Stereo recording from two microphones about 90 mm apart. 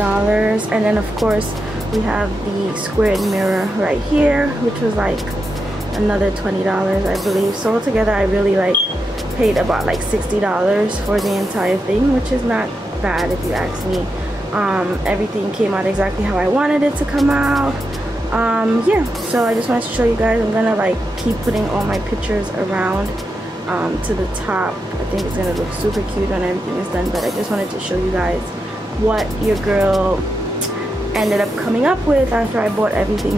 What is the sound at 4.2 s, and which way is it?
Speech, 15° right (ahead or behind).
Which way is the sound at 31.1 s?
Centre (ahead or behind).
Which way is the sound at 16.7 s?
10° right (ahead or behind).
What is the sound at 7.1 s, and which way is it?
Speech, 5° right (ahead or behind).